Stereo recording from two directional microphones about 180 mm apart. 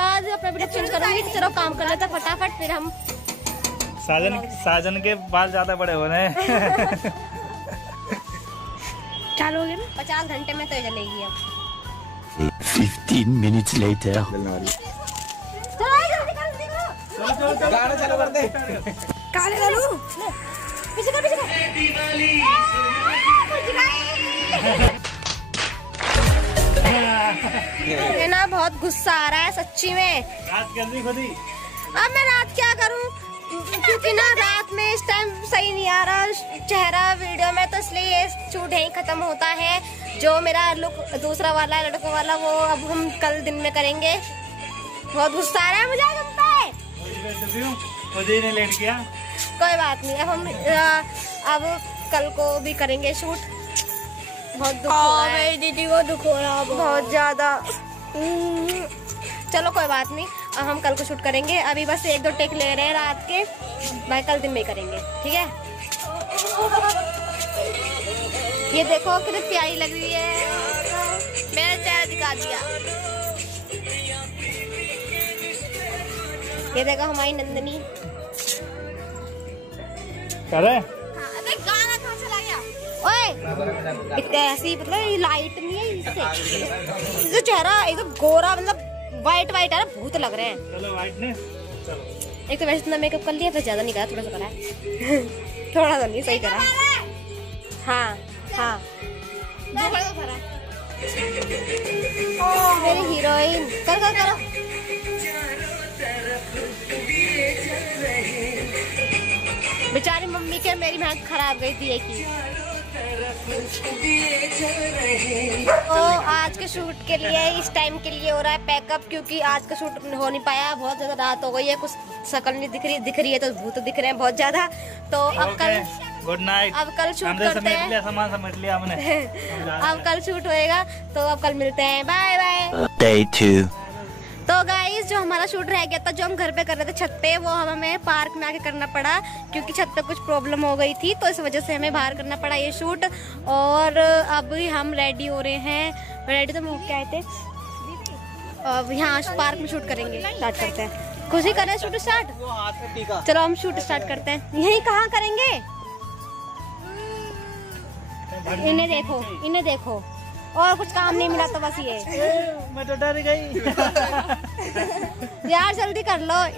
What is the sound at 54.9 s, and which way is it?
Music, 25° left (ahead or behind).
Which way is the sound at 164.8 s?
35° left (ahead or behind).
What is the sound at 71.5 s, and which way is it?
Music, 10° left (ahead or behind).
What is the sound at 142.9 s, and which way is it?
Speech, centre (ahead or behind).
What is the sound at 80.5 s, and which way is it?
Speech, 40° left (ahead or behind).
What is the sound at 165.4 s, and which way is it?
Speech, centre (ahead or behind).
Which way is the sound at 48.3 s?
15° left (ahead or behind).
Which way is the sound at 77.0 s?
25° right (ahead or behind).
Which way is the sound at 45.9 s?
10° left (ahead or behind).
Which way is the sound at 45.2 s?
Centre (ahead or behind).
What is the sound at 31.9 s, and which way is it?
Speech, centre (ahead or behind).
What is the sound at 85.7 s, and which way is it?
Speech, 40° right (ahead or behind).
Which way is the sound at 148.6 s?
Centre (ahead or behind).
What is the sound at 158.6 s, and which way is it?
Speech, 20° right (ahead or behind).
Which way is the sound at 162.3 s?
15° left (ahead or behind).